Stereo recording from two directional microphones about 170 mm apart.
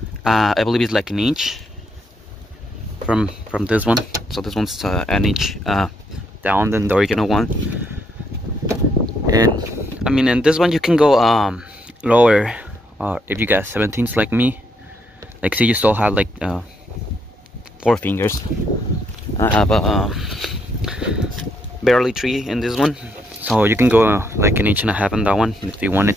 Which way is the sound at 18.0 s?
15° left (ahead or behind).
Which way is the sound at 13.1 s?
10° right (ahead or behind).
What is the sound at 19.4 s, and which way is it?
Speech, 5° left (ahead or behind).